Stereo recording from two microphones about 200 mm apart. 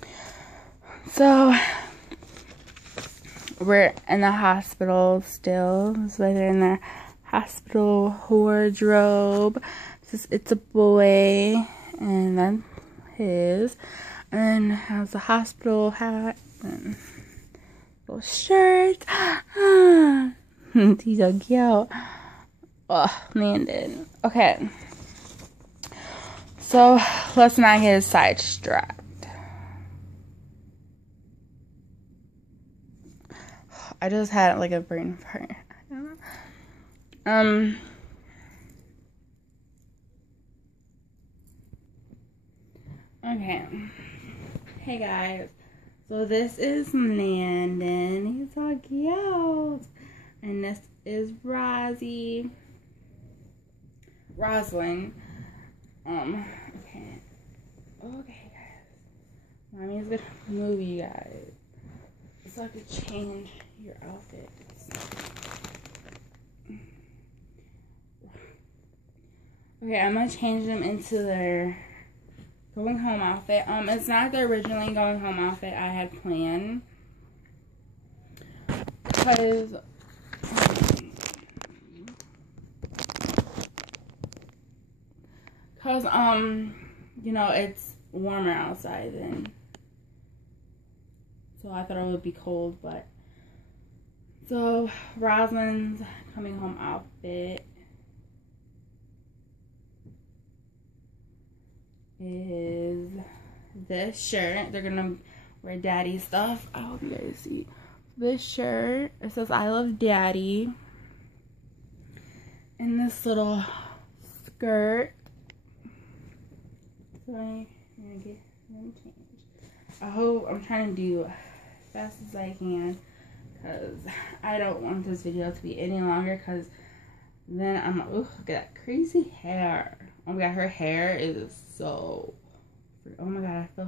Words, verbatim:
So we're in the hospital still. So they're in their hospital wardrobe. It's, it's a boy, and that's his. And has a hospital hat and little shirt. He's so cute. Oh, Landon. Okay. So let's not get sidetracked. I just had like a brain fart. I don't know. Um. Okay. Hey guys. So this is Landon. He's so cute. And this is Rosie. Rosalind. Um. Okay. Okay, guys. Mommy's gonna move you guys. So I could change your outfits. Okay, I'm gonna change them into their going home outfit. Um, it's not the originally going home outfit I had planned. Because Cause um, you know, it's warmer outside than. So I thought it would be cold, but. So, Rosalind's coming home outfit is this shirt. They're gonna wear daddy stuff. I hope you guys see. This shirt, it says I love daddy. And this little skirt. So I'm gonna get them changed. I hope, I'm trying to do as fast as I can, because I don't want this video to be any longer, because then I'm like, oh, look at that crazy hair. Oh my god, her hair is so, oh my god, I feel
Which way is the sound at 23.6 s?
5° right (ahead or behind).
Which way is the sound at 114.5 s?
15° left (ahead or behind).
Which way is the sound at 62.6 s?
35° left (ahead or behind).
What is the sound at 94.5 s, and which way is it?
Speech, 40° left (ahead or behind).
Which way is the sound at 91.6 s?
40° left (ahead or behind).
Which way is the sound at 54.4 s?
40° left (ahead or behind).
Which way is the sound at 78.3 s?
35° left (ahead or behind).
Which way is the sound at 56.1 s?
40° left (ahead or behind).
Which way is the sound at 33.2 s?
5° right (ahead or behind).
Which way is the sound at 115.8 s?
35° left (ahead or behind).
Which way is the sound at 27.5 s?
5° right (ahead or behind).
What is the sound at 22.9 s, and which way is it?
Speech, 5° right (ahead or behind).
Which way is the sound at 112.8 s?
40° left (ahead or behind).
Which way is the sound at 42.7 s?
30° left (ahead or behind).